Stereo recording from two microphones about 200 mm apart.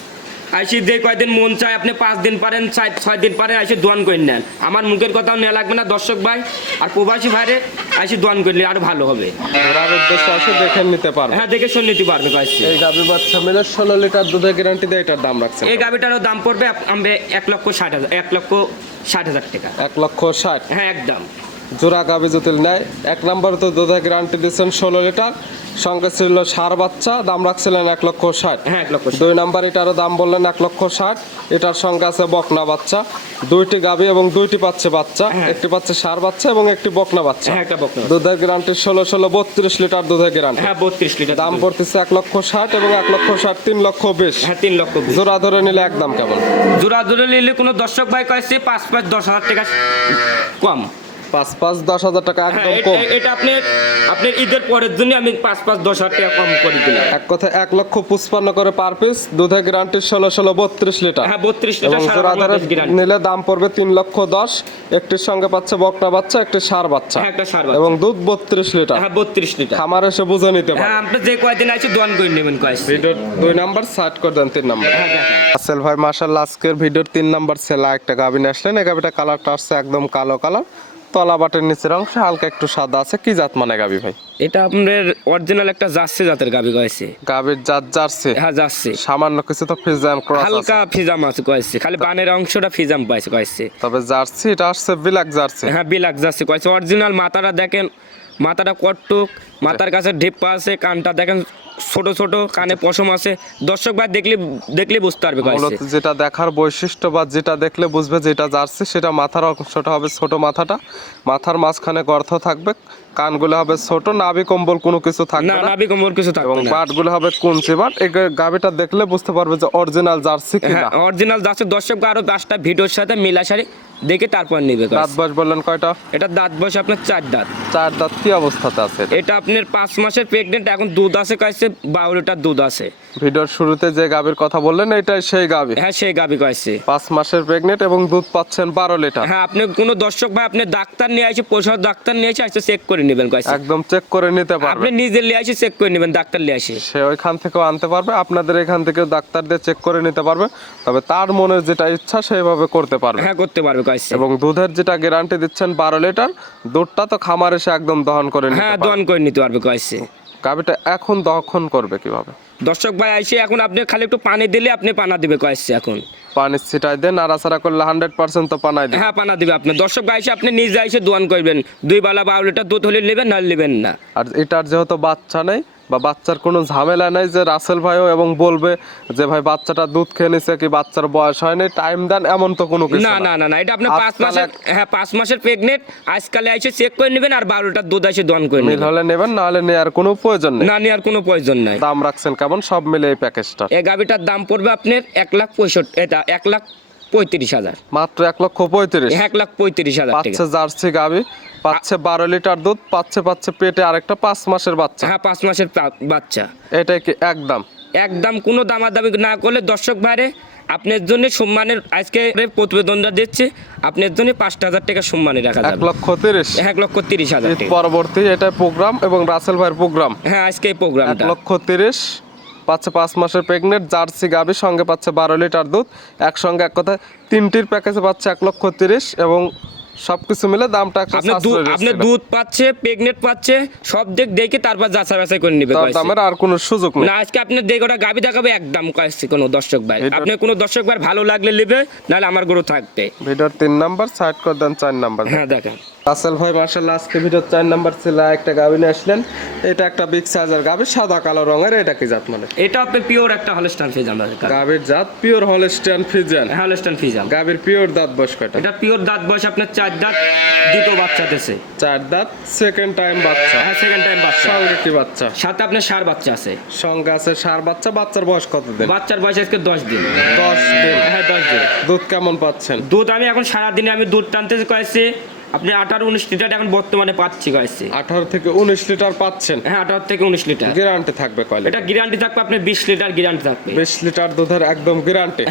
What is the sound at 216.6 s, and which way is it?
A man's voice, 55° right (ahead or behind).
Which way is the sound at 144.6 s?
55° right (ahead or behind).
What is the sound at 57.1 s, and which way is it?
A man's voice, 35° left (ahead or behind).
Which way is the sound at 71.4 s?
45° right (ahead or behind).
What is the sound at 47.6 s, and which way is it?
A man's voice, 55° right (ahead or behind).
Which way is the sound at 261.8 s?
40° left (ahead or behind).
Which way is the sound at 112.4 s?
20° right (ahead or behind).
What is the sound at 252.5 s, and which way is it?
A man's voice, 45° right (ahead or behind).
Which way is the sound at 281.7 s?
40° right (ahead or behind).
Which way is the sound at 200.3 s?
Centre (ahead or behind).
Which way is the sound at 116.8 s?
5° right (ahead or behind).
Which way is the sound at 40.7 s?
40° right (ahead or behind).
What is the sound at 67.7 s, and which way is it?
A man's voice, 20° left (ahead or behind).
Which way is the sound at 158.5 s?
55° right (ahead or behind).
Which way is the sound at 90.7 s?
55° right (ahead or behind).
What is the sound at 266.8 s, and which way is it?
Speech, 40° left (ahead or behind).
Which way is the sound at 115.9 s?
60° right (ahead or behind).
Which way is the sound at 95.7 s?
50° right (ahead or behind).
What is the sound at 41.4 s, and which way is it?
Speech, 25° left (ahead or behind).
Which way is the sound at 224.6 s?
15° right (ahead or behind).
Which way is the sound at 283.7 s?
40° left (ahead or behind).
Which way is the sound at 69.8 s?
25° left (ahead or behind).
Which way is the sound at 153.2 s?
65° right (ahead or behind).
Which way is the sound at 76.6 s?
50° right (ahead or behind).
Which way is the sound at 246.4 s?
35° left (ahead or behind).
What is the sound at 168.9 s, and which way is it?
Speech, 55° right (ahead or behind).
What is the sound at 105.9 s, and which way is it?
Speech, centre (ahead or behind).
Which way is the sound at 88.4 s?
50° right (ahead or behind).